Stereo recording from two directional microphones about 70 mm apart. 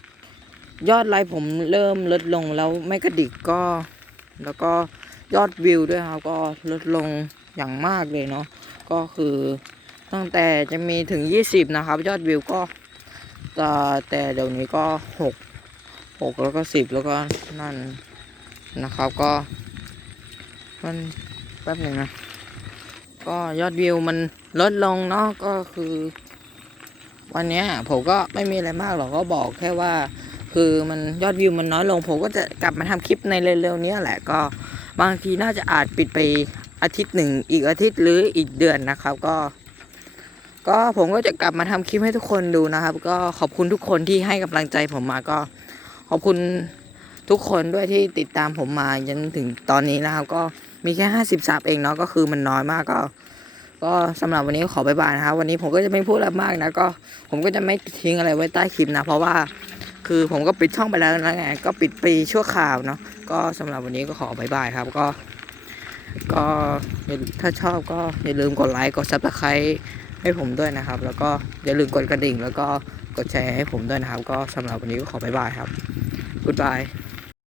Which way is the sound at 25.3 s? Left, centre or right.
Right.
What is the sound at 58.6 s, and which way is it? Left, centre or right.
Speech, right.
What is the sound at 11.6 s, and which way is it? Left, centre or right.
Speech, centre.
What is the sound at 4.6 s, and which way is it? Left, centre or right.
Speech, right.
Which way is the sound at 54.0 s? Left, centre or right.
Right.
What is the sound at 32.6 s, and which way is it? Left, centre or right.
Speech, centre.